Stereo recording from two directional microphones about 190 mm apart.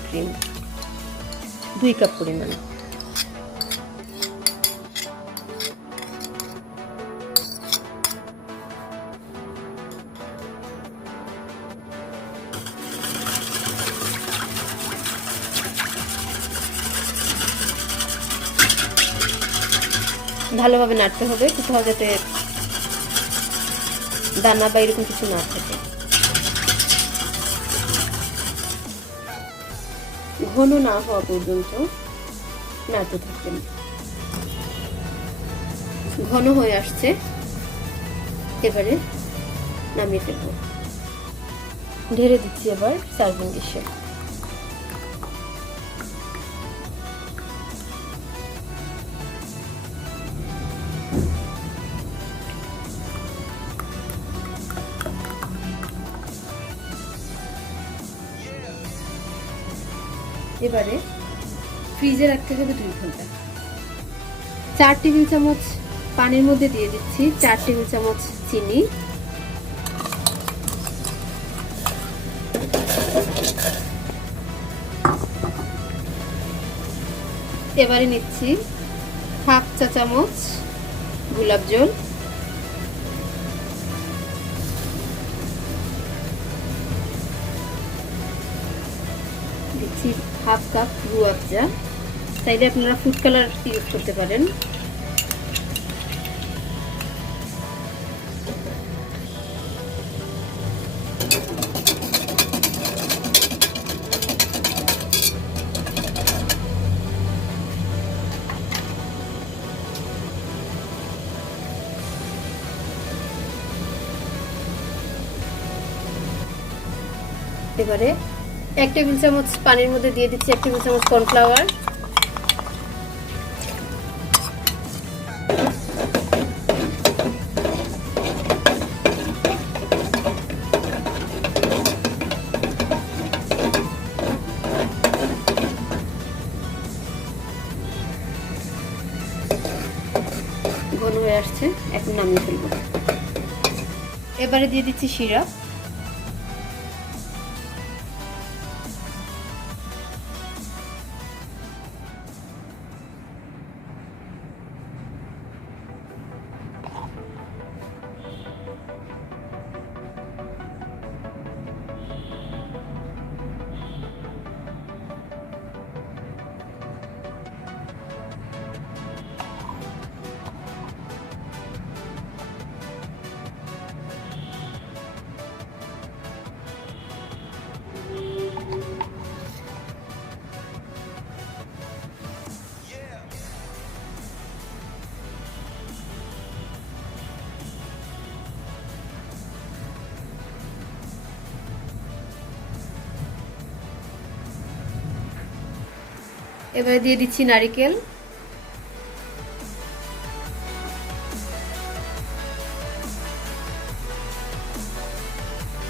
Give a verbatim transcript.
Cream দুই cup পরিমাণ। ভালোভাবে নাড়তে হবে, কোথাও যাতে দানা বা এরকম কিছু না থাকে। ঘন না হওয়া পর্যন্ত নাড়তে থাকবেন। ঘন হয়ে আসছে, এবারে নামিয়ে ফেলব। ঢেলে দিচ্ছি এবার সার্ভিং ডিশে। এবারে ফ্রিজে রাখতে হবে দুই ঘন্টা। চার টেবিল চামচ পানির মধ্যে দিয়ে দিচ্ছি চার টেবিল চামচ চিনি, এবারে নিচ্ছি হাফ চা চামচ গোলাপ জল, দিচ্ছি হাফ কাপ রুহ আফজা, চাইলে আপনারা ফুড কালার ইউজ করতে পারেন। এবারে এক টেবিল চামচ পানির মধ্যে দিয়ে দিচ্ছি এক টেবিল চামচ কর্নফ্লাওয়ার, ঘন হয়ে আসছে, এখন নামিয়ে ফেলবো। এবারে দিয়ে দিচ্ছি সিরাপ, এবারে দিয়ে দিচ্ছি নারকেল,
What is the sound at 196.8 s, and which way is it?
A woman's voice, 55° right (ahead or behind).